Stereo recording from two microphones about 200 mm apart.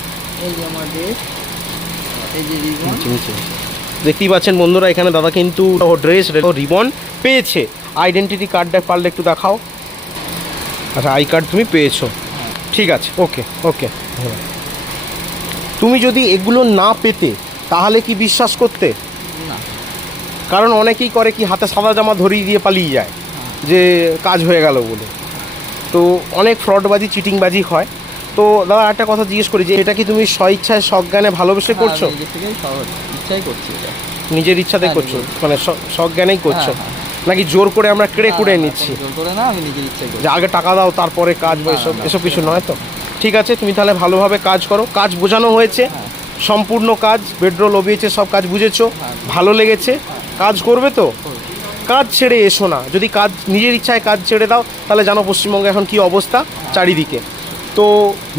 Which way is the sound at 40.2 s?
10° right (ahead or behind).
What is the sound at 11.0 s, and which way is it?
Speech, centre (ahead or behind).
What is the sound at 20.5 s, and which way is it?
Speech, 10° right (ahead or behind).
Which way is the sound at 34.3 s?
10° right (ahead or behind).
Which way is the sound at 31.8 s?
25° right (ahead or behind).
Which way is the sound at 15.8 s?
15° right (ahead or behind).